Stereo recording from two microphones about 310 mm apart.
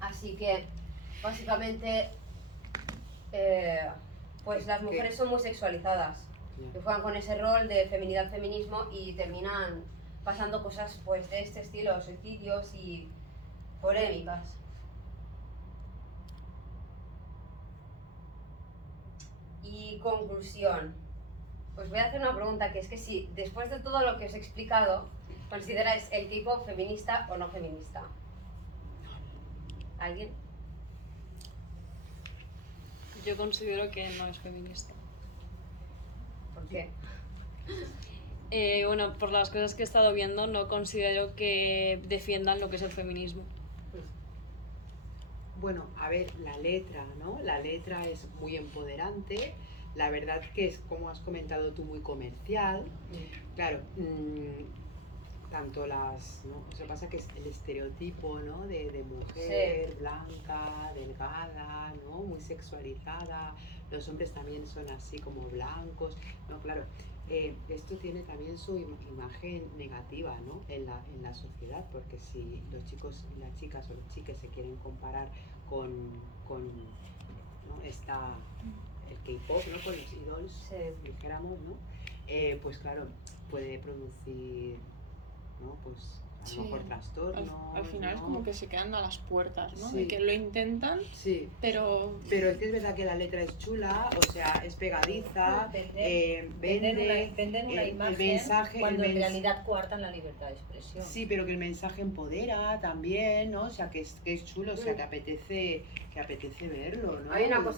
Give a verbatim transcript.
Así que, básicamente, eh, pues las mujeres son muy sexualizadas. Que juegan con ese rol de feminidad, feminismo y terminan pasando cosas pues de este estilo, suicidios y polémicas. Y conclusión. Os voy a hacer una pregunta que es que si después de todo lo que os he explicado, ¿consideráis el K-pop feminista o no feminista? ¿Alguien? Yo considero que no es feminista. ¿Por qué? Eh, bueno, por las cosas que he estado viendo, no considero que defiendan lo que es el feminismo. Bueno, a ver, la letra, ¿no? La letra es muy empoderante. La verdad que es, como has comentado tú, muy comercial. Mm. Claro, mmm, tanto las... ¿no? Eso pasa que es el estereotipo, ¿no? De, de mujer, sí, blanca, delgada, ¿no? Muy sexualizada. Los hombres también son así como blancos. No, claro, eh, esto tiene también su im imagen negativa, ¿no? En la, en la sociedad, porque si los chicos y las chicas o los chiques se quieren comparar con, con ¿no? Esta... el K-pop, ¿no? Con los idols, sí, dijéramos, ¿no? Eh, pues claro, puede producir, ¿no? Pues a lo sí, mejor trastornos. Al, al final, ¿no? Es como que se quedan a las puertas, ¿no? Sí. De que lo intentan, sí, pero... Pero es que es verdad que la letra es chula, o sea, es pegadiza, venden, eh, vende, venden una, venden una el, imagen el mensaje, cuando el en realidad coartan la libertad de expresión. Sí, pero que el mensaje empodera también, ¿no? O sea, que es, que es chulo, o sea, que apetece, que apetece verlo, ¿no? Hay una cosa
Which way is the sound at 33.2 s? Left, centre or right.
Left.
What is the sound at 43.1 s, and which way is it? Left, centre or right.
Speech, left.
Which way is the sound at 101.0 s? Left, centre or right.
Left.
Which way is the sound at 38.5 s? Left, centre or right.
Left.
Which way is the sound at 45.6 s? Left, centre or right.
Left.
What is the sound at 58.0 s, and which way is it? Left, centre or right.
Speech, left.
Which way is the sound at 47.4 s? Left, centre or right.
Left.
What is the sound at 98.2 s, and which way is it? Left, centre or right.
Speech, left.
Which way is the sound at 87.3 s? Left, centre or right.
Right.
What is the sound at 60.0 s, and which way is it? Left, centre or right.
Speech, left.